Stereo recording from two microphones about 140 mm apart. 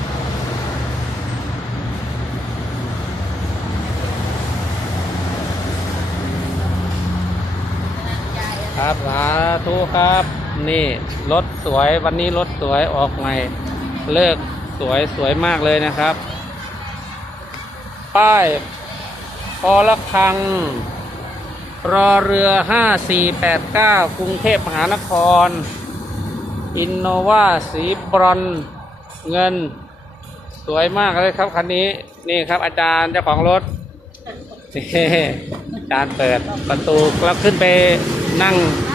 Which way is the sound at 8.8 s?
15° left (ahead or behind).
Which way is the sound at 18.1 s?
15° right (ahead or behind).